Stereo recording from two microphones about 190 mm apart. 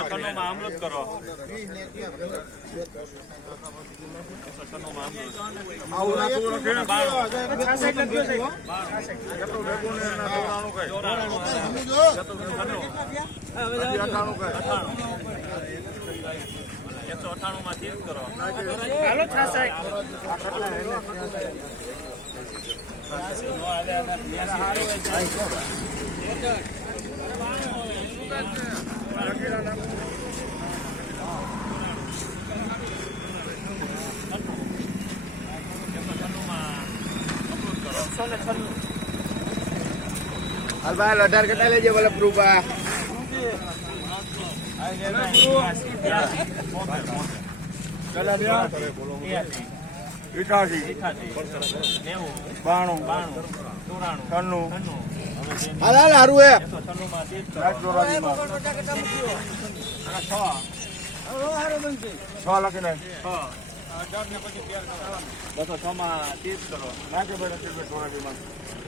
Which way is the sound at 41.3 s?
25° right (ahead or behind).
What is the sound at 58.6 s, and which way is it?
Speech, 30° left (ahead or behind).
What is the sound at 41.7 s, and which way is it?
A man's voice, 50° right (ahead or behind).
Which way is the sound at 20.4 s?
15° left (ahead or behind).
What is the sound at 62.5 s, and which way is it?
Speech, centre (ahead or behind).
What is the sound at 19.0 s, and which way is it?
Speech, 50° right (ahead or behind).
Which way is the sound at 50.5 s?
15° right (ahead or behind).